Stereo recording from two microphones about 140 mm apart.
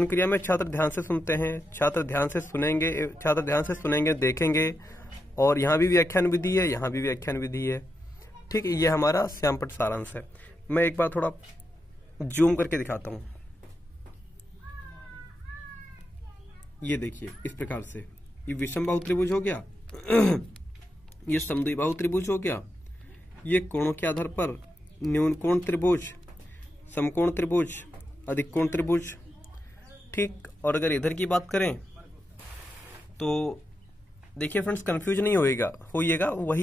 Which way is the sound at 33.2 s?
5° left (ahead or behind).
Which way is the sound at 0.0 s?
15° left (ahead or behind).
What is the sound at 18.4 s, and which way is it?
A man's voice, 15° left (ahead or behind).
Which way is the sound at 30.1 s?
15° left (ahead or behind).